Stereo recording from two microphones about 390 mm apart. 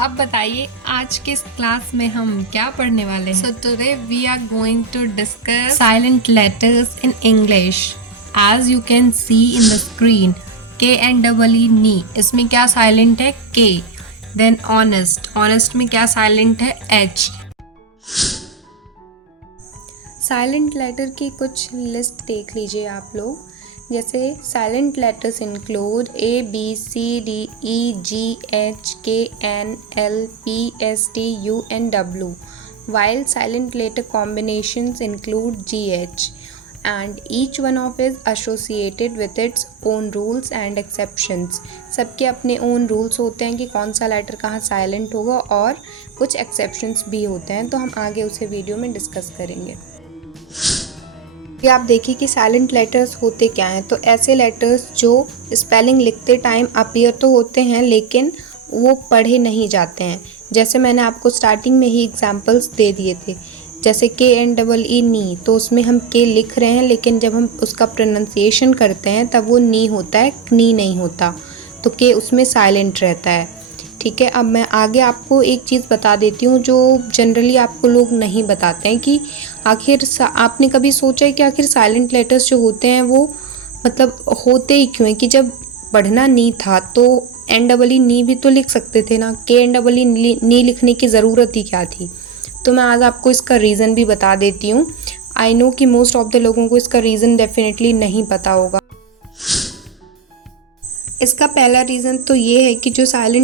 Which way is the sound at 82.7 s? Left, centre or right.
Left.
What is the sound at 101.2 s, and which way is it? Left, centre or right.
A woman's voice, left.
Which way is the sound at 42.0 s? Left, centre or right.
Left.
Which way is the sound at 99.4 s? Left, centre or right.
Centre.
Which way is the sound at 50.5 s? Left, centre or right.
Centre.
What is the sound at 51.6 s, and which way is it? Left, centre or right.
A woman's voice, left.